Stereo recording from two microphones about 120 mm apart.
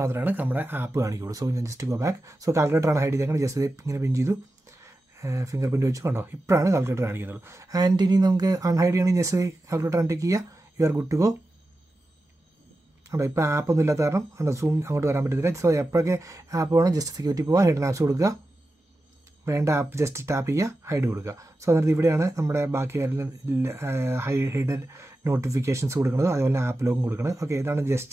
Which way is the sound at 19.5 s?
25° right (ahead or behind).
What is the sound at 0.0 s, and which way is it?
Speech, 20° right (ahead or behind).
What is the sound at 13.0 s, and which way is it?
Speech, 25° right (ahead or behind).